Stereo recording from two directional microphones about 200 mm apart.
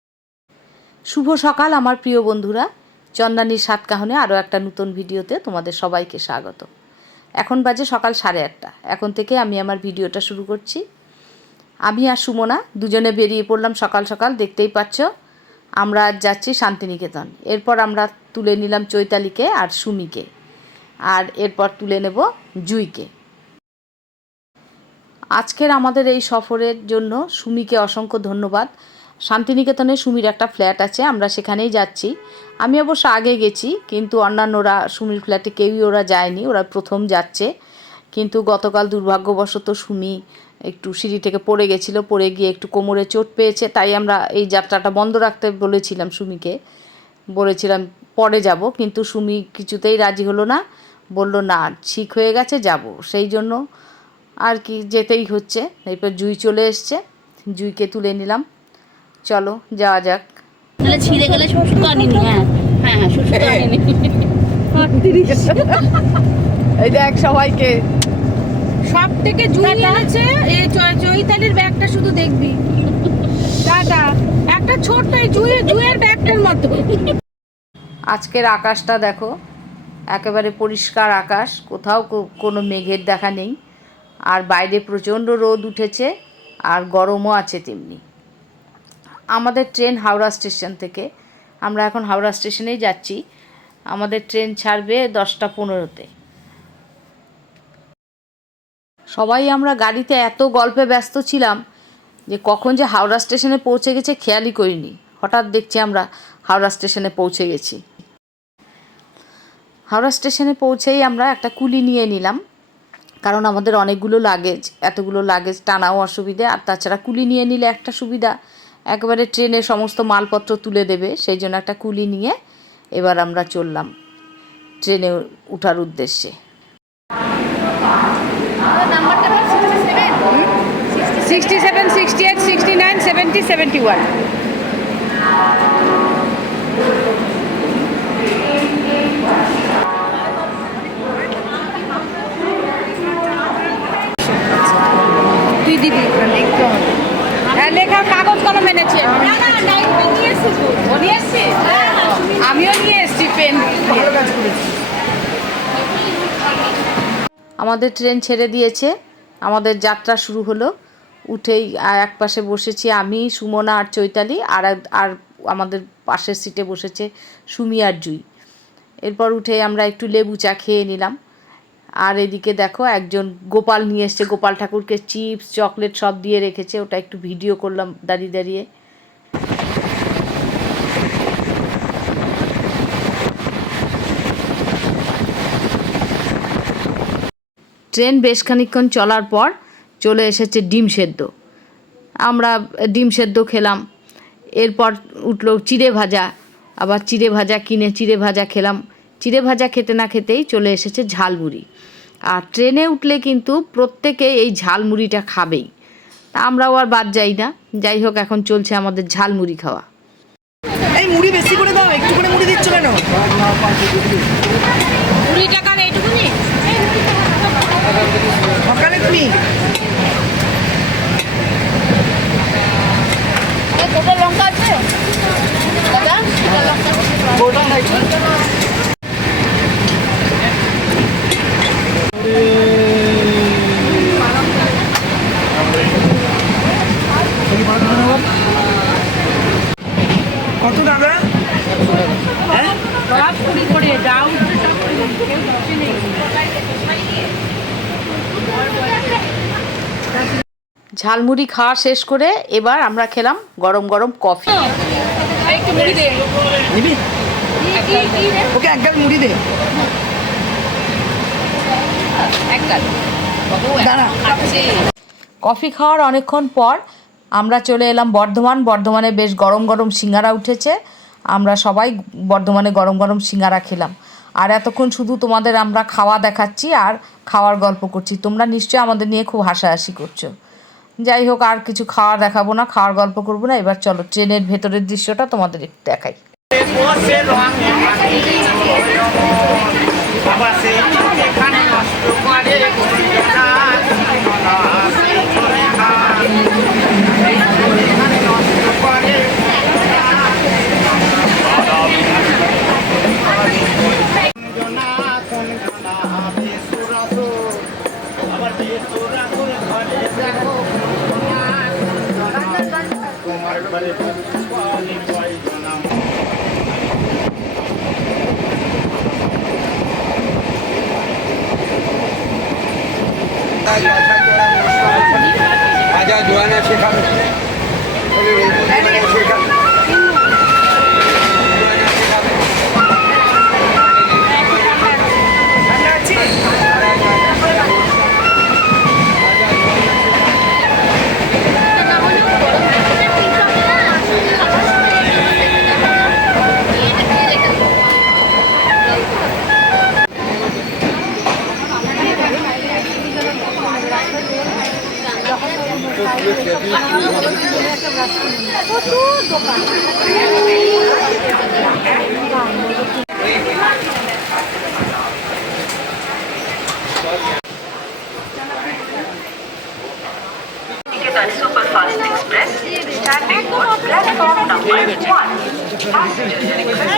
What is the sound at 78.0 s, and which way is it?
Speech, 15° left (ahead or behind).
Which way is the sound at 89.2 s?
10° left (ahead or behind).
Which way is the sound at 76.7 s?
30° right (ahead or behind).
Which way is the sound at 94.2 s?
10° left (ahead or behind).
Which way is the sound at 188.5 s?
15° left (ahead or behind).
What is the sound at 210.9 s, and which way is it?
Speech, 35° right (ahead or behind).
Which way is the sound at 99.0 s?
20° left (ahead or behind).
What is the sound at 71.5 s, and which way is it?
Speech, 55° right (ahead or behind).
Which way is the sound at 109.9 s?
15° left (ahead or behind).